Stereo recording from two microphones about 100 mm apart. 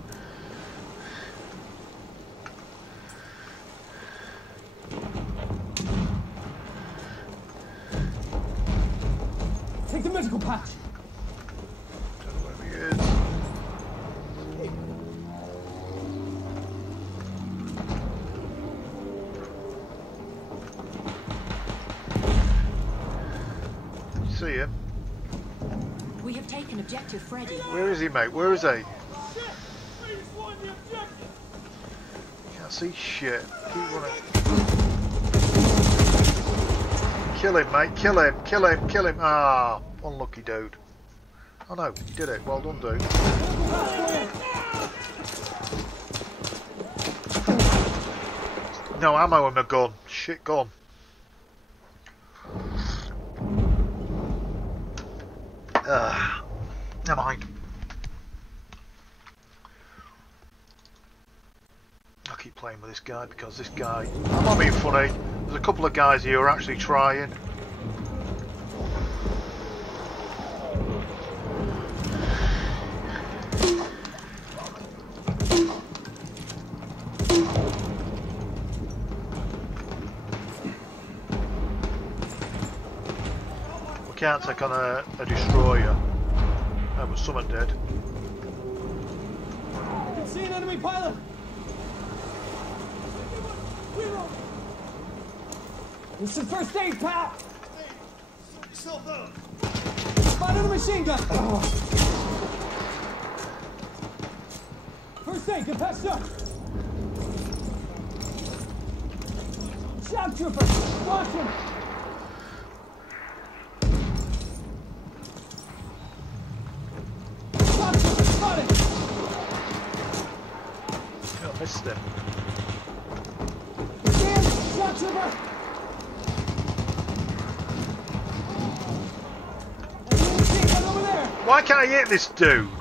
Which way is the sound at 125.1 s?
45° left (ahead or behind).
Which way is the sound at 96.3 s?
25° right (ahead or behind).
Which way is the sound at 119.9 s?
25° right (ahead or behind).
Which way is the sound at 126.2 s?
45° left (ahead or behind).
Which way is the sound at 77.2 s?
20° right (ahead or behind).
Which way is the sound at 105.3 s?
25° right (ahead or behind).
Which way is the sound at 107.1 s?
20° right (ahead or behind).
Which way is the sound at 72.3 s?
Centre (ahead or behind).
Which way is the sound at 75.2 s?
20° right (ahead or behind).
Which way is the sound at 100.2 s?
25° right (ahead or behind).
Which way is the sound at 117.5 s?
20° right (ahead or behind).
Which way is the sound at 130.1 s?
20° right (ahead or behind).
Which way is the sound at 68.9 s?
Centre (ahead or behind).